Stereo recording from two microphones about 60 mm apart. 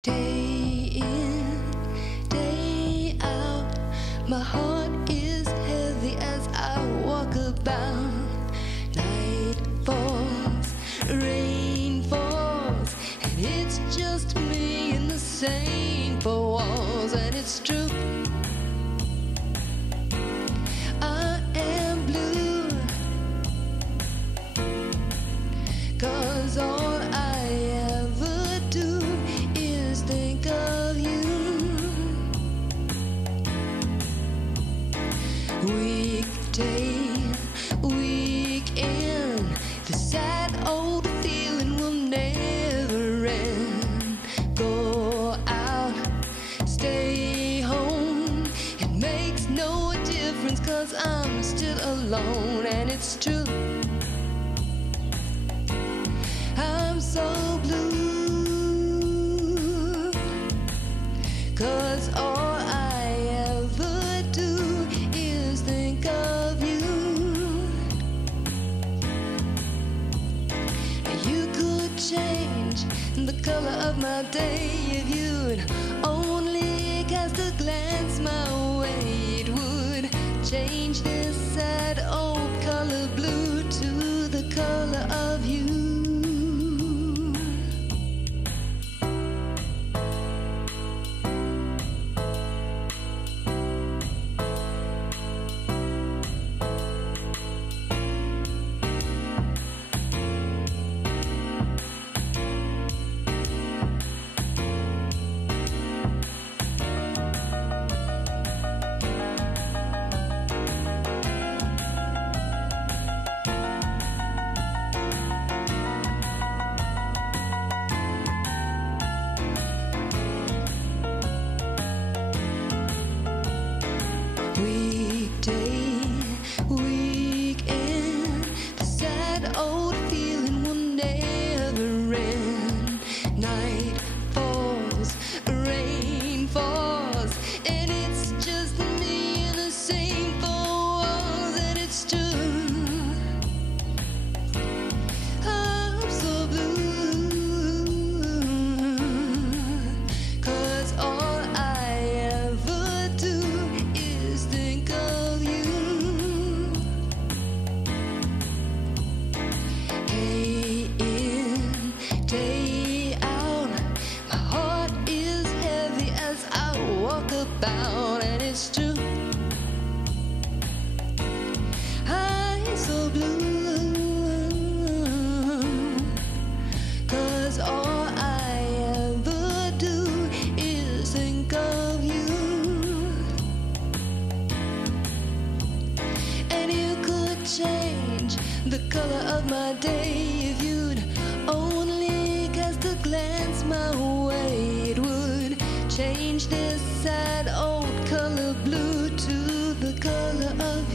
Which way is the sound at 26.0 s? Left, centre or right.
Left.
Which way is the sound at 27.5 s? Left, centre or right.
Centre.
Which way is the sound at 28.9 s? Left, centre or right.
Left.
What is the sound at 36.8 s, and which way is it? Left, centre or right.
Music, centre.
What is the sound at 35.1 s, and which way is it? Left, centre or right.
Music, left.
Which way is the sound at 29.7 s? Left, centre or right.
Centre.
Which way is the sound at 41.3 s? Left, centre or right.
Centre.